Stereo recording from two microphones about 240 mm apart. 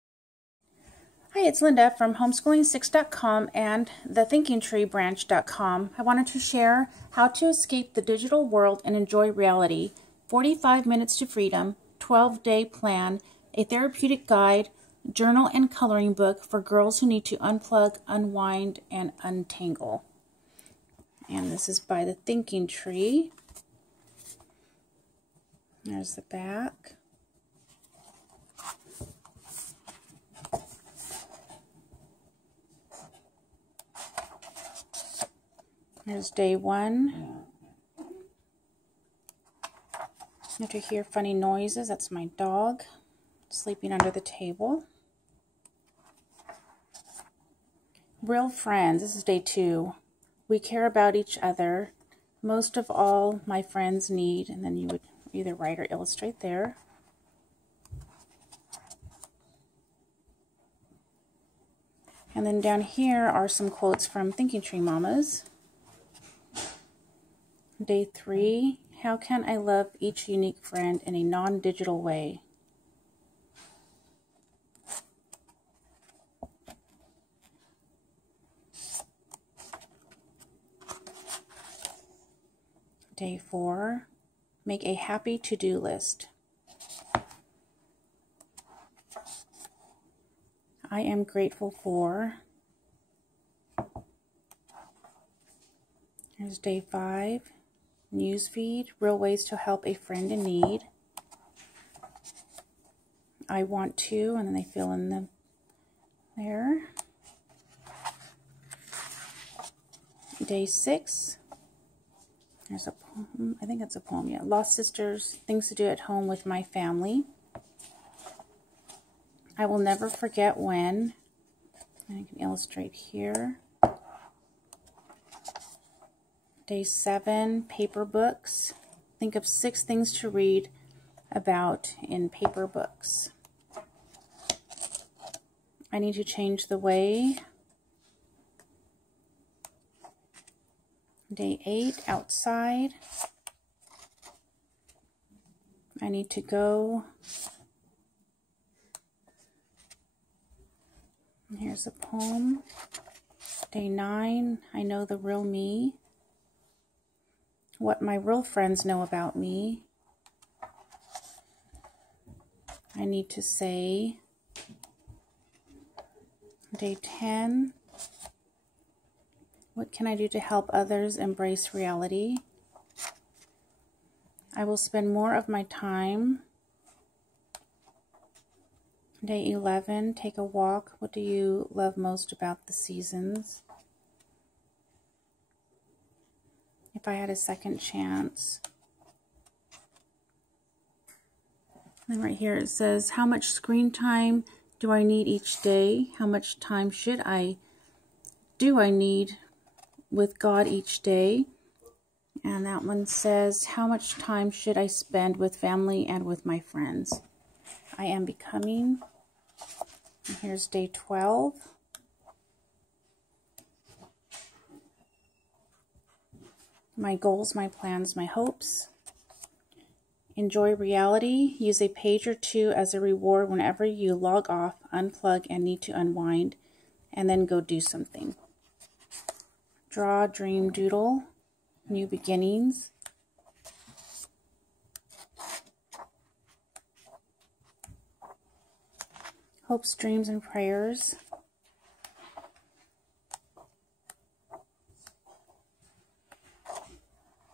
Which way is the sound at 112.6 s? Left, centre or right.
Centre.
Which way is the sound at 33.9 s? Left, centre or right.
Centre.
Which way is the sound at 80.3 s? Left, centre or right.
Centre.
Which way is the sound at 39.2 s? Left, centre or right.
Centre.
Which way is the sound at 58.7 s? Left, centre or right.
Centre.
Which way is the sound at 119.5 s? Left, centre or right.
Centre.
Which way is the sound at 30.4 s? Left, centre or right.
Centre.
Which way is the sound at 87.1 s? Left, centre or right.
Centre.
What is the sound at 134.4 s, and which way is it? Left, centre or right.
Scissors, centre.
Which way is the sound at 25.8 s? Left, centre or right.
Centre.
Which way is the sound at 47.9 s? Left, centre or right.
Centre.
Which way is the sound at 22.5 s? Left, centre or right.
Centre.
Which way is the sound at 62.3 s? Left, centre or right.
Centre.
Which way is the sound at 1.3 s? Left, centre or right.
Centre.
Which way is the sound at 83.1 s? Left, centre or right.
Centre.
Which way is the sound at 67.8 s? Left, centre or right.
Centre.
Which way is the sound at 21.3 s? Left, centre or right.
Centre.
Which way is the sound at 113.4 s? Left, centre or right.
Centre.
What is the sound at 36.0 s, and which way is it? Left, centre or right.
A woman's voice, centre.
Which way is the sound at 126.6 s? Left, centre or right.
Centre.